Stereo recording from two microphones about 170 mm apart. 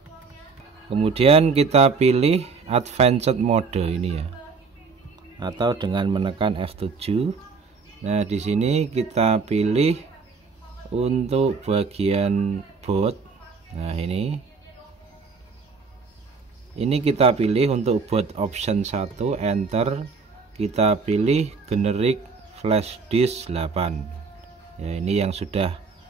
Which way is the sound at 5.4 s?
25° right (ahead or behind).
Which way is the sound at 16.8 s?
35° right (ahead or behind).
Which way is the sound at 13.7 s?
35° right (ahead or behind).